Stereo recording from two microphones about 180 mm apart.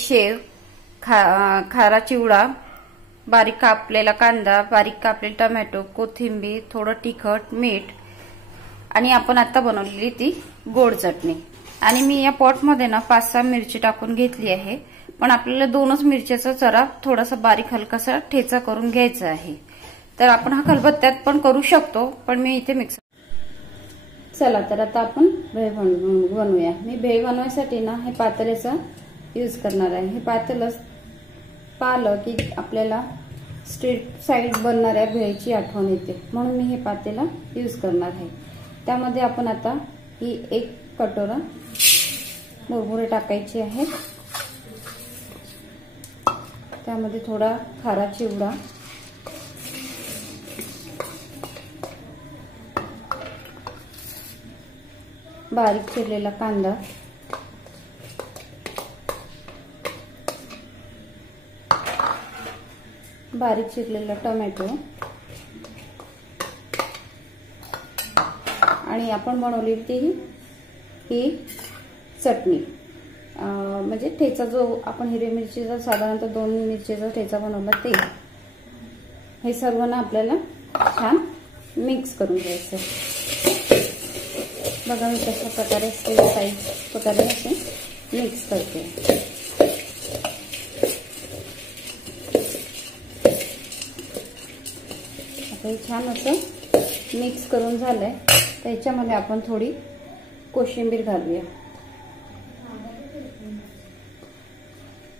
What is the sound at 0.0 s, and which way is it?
A woman's voice, 15° right (ahead or behind).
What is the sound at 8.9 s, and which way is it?
A woman's voice, 15° right (ahead or behind).